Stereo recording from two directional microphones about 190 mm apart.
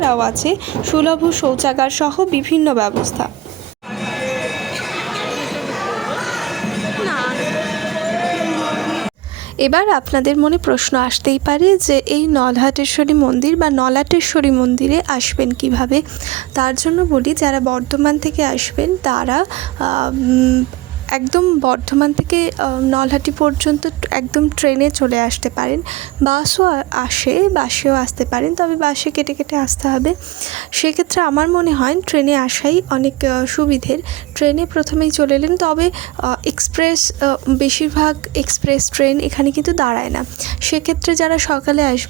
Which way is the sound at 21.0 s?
50° right (ahead or behind).